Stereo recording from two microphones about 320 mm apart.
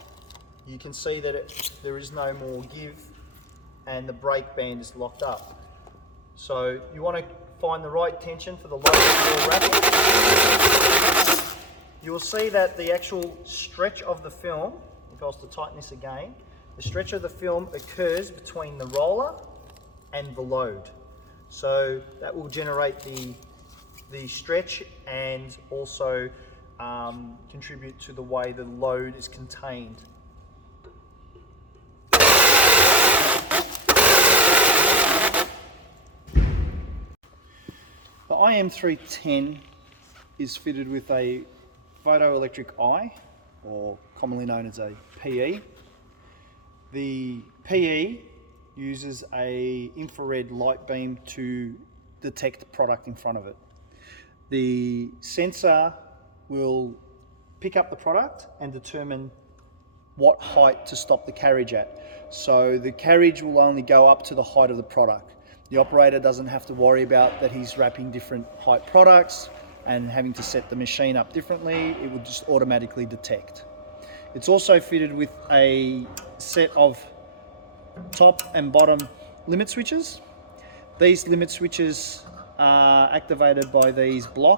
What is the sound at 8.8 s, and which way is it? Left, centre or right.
Speech, centre.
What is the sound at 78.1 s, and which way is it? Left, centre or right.
A man's voice, right.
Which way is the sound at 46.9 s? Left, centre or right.
Right.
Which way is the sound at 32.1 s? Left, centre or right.
Centre.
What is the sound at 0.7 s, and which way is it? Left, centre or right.
A man's voice, centre.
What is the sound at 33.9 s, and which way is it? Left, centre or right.
Sewing machine, centre.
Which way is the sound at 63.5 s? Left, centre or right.
Right.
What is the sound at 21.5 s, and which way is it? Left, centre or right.
Speech, centre.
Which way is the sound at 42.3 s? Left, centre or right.
Right.